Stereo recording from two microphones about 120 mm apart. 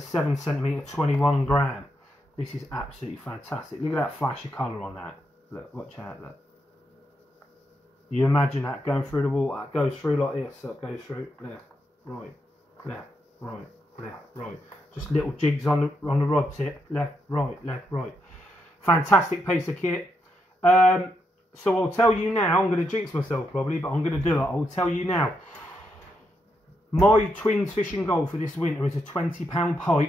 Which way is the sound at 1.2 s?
5° left (ahead or behind).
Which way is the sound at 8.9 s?
5° left (ahead or behind).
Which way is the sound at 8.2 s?
10° left (ahead or behind).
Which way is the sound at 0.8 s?
25° left (ahead or behind).